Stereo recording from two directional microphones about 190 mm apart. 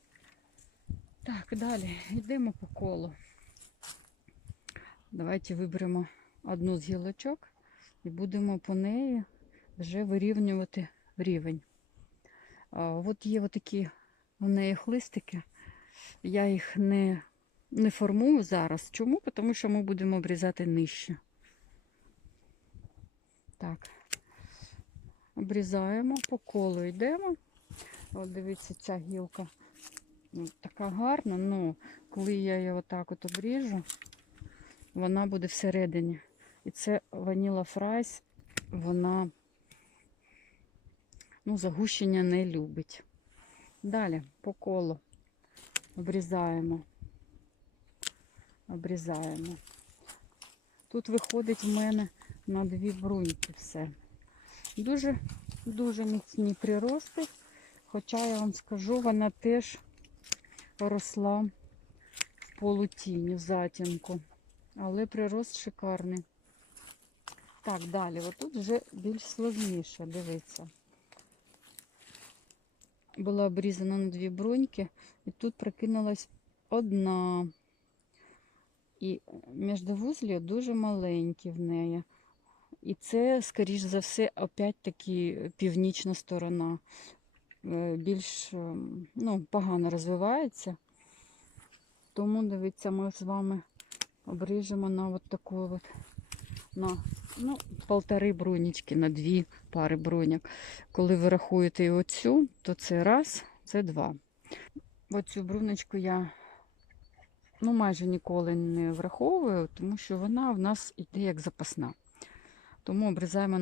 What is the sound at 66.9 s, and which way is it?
Biting, 30° left (ahead or behind).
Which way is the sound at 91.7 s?
30° left (ahead or behind).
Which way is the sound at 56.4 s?
40° left (ahead or behind).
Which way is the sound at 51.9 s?
45° left (ahead or behind).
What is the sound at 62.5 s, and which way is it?
Speech, 35° left (ahead or behind).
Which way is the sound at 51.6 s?
30° left (ahead or behind).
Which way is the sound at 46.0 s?
40° left (ahead or behind).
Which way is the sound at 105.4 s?
30° left (ahead or behind).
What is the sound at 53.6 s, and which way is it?
Speech, 35° left (ahead or behind).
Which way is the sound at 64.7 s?
45° left (ahead or behind).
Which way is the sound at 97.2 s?
30° left (ahead or behind).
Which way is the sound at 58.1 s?
30° left (ahead or behind).